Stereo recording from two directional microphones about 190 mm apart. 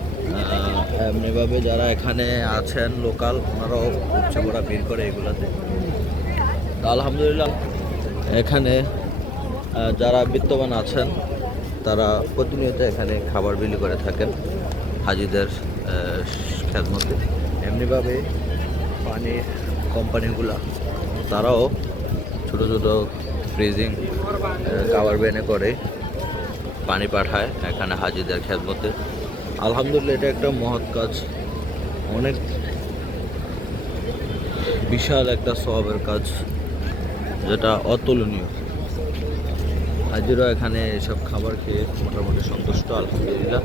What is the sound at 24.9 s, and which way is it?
Speech, 10° right (ahead or behind).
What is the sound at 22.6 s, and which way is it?
Speech, 15° left (ahead or behind).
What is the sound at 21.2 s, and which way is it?
Speech, 10° right (ahead or behind).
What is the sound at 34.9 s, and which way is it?
Speech, 15° right (ahead or behind).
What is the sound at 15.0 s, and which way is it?
Speech, 5° left (ahead or behind).